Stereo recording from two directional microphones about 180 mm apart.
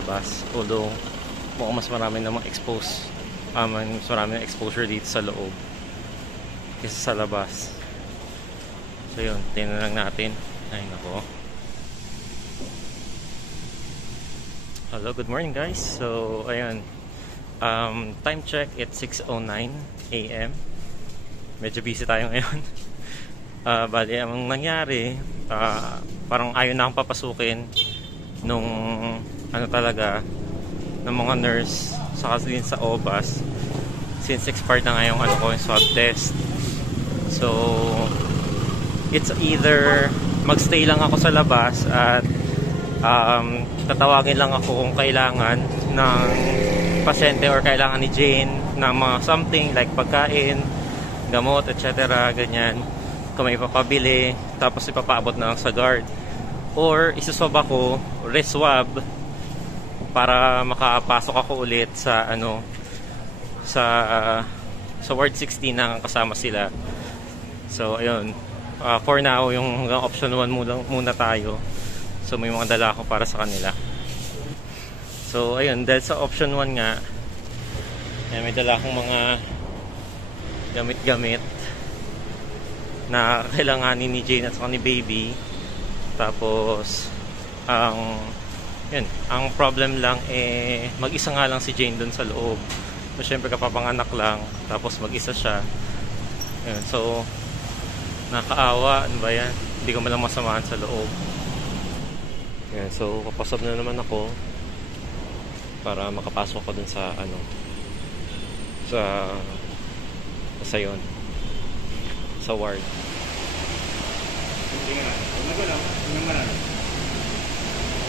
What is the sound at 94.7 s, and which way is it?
Speech, 10° left (ahead or behind).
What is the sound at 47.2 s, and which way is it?
Speech, 5° left (ahead or behind).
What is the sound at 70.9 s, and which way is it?
Speech, 15° left (ahead or behind).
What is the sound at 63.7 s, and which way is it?
Speech, 10° left (ahead or behind).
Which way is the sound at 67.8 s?
10° left (ahead or behind).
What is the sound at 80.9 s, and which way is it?
Speech, 20° left (ahead or behind).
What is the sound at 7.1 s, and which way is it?
Speech, 15° left (ahead or behind).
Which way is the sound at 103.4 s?
15° left (ahead or behind).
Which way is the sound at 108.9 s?
5° left (ahead or behind).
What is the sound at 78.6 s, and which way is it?
Speech, 40° left (ahead or behind).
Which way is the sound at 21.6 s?
10° left (ahead or behind).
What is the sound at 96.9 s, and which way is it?
Speech, 10° left (ahead or behind).